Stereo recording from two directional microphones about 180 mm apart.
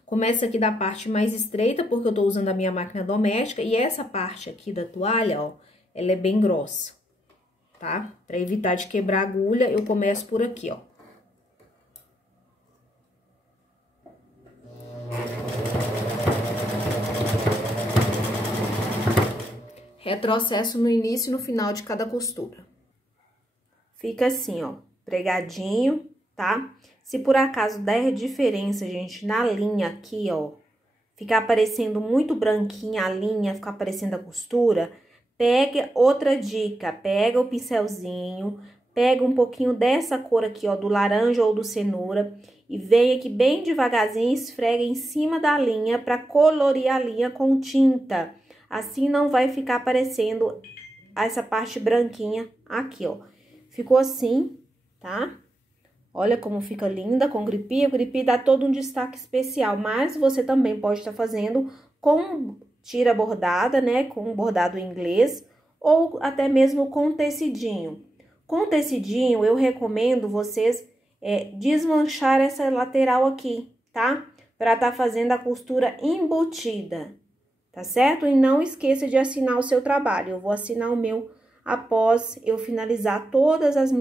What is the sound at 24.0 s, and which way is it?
A woman's voice, centre (ahead or behind).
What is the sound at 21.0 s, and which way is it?
Speech, 20° left (ahead or behind).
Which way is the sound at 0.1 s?
40° left (ahead or behind).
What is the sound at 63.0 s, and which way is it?
Speech, centre (ahead or behind).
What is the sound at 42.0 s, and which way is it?
A woman's voice, centre (ahead or behind).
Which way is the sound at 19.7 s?
30° left (ahead or behind).